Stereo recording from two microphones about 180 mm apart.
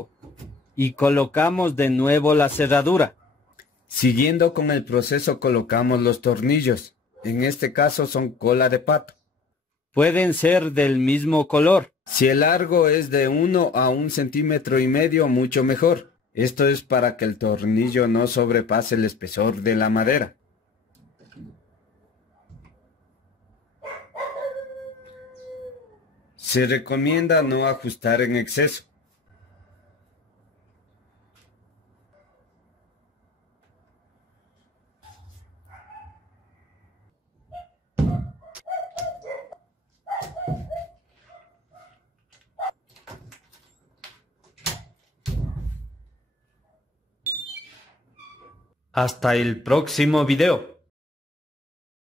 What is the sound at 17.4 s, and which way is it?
Speech, 60° left (ahead or behind).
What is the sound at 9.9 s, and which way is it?
Speech, 10° left (ahead or behind).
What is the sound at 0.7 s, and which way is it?
Speech, 15° left (ahead or behind).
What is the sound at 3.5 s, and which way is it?
Speech, 55° left (ahead or behind).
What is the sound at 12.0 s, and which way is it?
Speech, 55° left (ahead or behind).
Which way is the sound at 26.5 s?
70° left (ahead or behind).